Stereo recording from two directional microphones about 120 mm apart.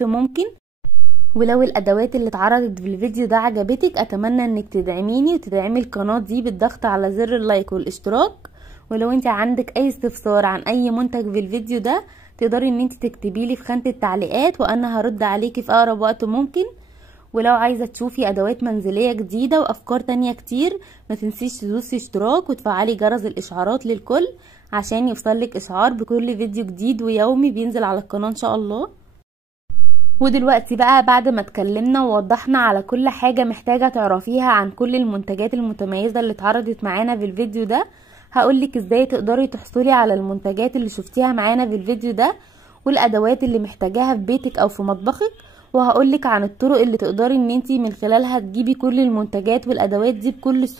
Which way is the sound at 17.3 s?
15° right (ahead or behind).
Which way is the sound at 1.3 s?
25° right (ahead or behind).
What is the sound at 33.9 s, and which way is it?
A woman's voice, 15° right (ahead or behind).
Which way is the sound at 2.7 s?
10° right (ahead or behind).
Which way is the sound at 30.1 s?
25° right (ahead or behind).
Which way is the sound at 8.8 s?
15° right (ahead or behind).